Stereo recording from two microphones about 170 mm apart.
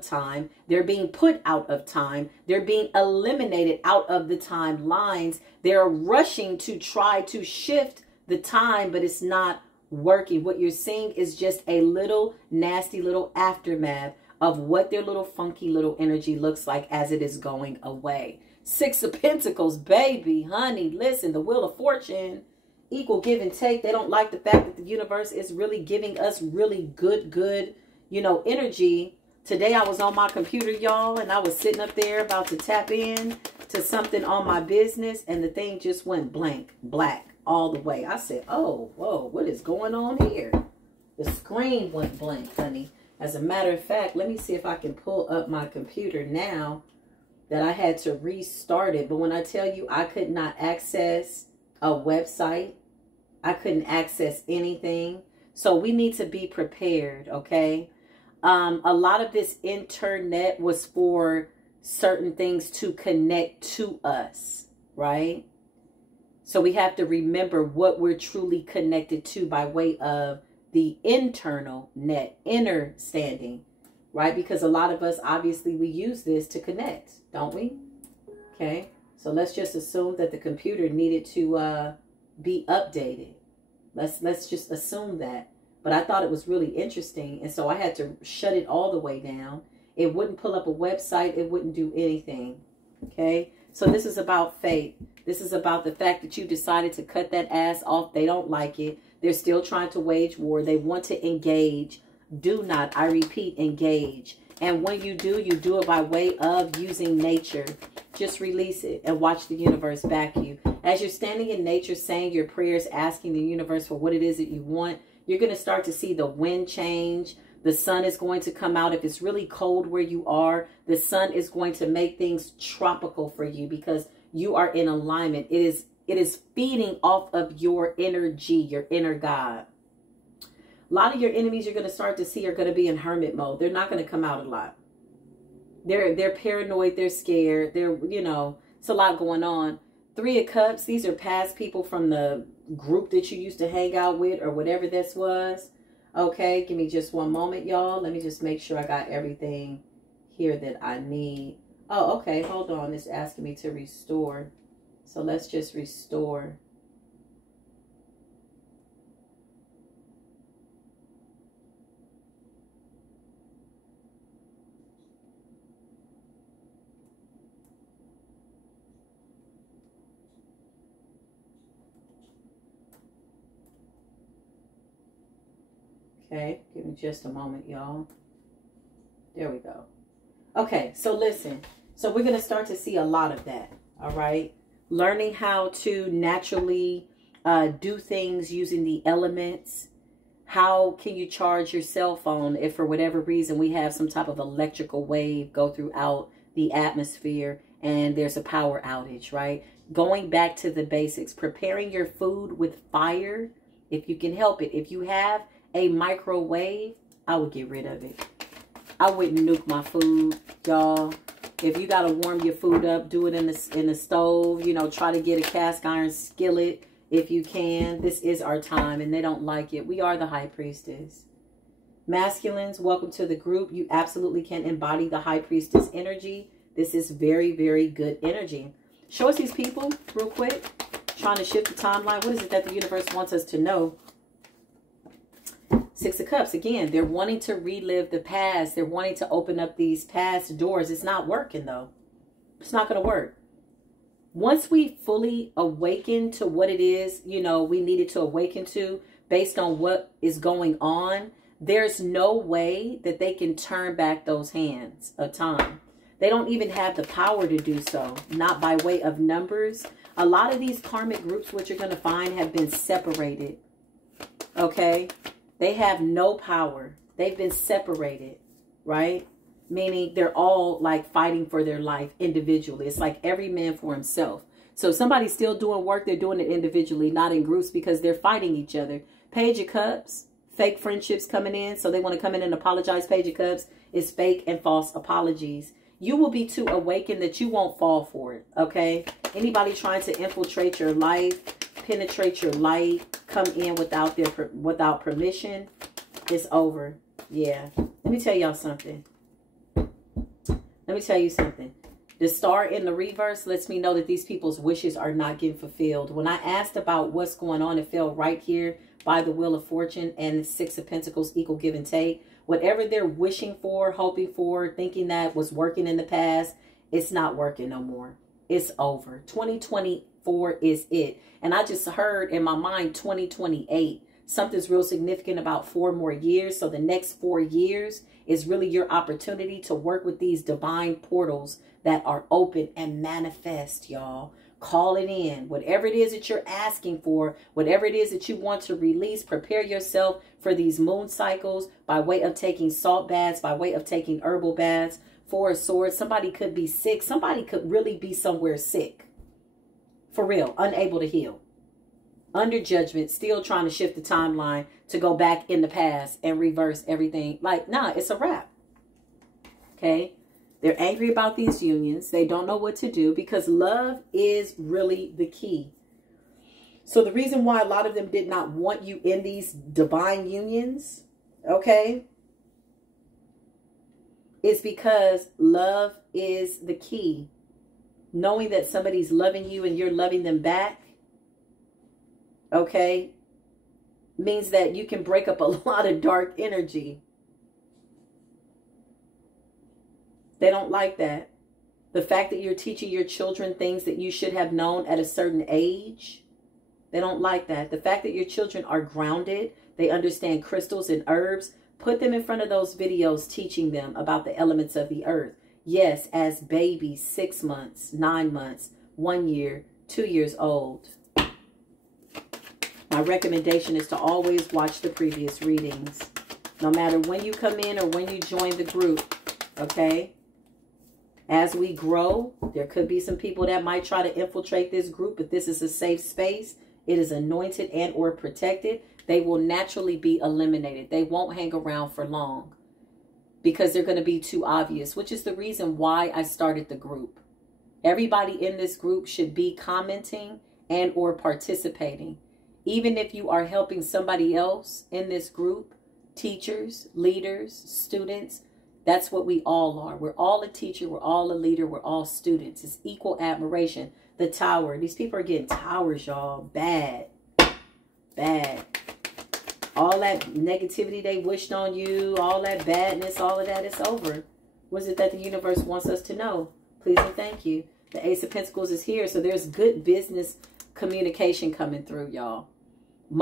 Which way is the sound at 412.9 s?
10° right (ahead or behind).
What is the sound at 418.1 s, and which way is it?
Speech, 5° right (ahead or behind).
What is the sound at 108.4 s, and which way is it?
Speech, 10° right (ahead or behind).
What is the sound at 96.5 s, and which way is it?
Speech, 10° right (ahead or behind).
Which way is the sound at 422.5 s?
10° right (ahead or behind).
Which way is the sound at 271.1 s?
10° right (ahead or behind).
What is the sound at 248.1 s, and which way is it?
Speech, 10° right (ahead or behind).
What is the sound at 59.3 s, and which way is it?
Speech, 10° right (ahead or behind).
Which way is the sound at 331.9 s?
Centre (ahead or behind).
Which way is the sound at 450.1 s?
Centre (ahead or behind).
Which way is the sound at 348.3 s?
Centre (ahead or behind).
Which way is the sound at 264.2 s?
10° right (ahead or behind).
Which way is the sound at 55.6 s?
10° right (ahead or behind).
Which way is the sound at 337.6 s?
5° right (ahead or behind).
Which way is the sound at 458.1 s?
10° right (ahead or behind).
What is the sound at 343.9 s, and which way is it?
Speech, 5° right (ahead or behind).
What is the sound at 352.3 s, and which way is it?
Speech, centre (ahead or behind).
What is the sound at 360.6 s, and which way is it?
Speech, 15° right (ahead or behind).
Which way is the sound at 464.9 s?
10° right (ahead or behind).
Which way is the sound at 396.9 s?
10° right (ahead or behind).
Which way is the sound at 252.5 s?
10° right (ahead or behind).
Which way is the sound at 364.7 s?
10° right (ahead or behind).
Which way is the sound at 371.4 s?
15° right (ahead or behind).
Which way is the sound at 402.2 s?
10° right (ahead or behind).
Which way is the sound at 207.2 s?
10° right (ahead or behind).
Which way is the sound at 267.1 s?
10° right (ahead or behind).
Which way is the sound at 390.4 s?
10° right (ahead or behind).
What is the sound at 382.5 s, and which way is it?
Speech, 10° right (ahead or behind).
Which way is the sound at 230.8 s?
10° right (ahead or behind).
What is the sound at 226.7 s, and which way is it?
Speech, 10° right (ahead or behind).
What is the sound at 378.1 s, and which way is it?
Speech, 10° right (ahead or behind).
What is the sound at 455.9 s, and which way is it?
Speech, 10° right (ahead or behind).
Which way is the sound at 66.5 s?
10° right (ahead or behind).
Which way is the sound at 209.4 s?
10° right (ahead or behind).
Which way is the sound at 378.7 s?
10° right (ahead or behind).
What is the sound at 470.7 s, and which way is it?
Speech, centre (ahead or behind).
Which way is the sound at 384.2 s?
10° right (ahead or behind).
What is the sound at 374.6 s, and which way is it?
Speech, 10° right (ahead or behind).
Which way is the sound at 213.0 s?
15° right (ahead or behind).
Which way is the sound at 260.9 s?
10° right (ahead or behind).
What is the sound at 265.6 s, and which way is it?
Speech, 15° right (ahead or behind).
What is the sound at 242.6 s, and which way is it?
Speech, 10° right (ahead or behind).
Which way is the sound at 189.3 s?
10° right (ahead or behind).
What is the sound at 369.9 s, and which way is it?
Speech, 15° right (ahead or behind).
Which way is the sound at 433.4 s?
Centre (ahead or behind).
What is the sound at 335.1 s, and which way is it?
Speech, centre (ahead or behind).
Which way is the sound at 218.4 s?
5° right (ahead or behind).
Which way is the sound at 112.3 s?
10° right (ahead or behind).